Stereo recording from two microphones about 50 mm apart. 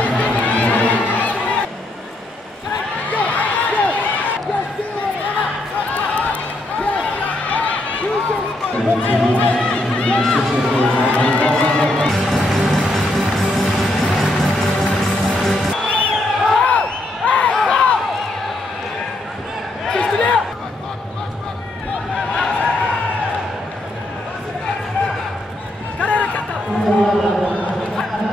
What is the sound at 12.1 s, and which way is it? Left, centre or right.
Music, centre.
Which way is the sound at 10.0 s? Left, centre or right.
Centre.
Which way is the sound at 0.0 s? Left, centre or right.
Left.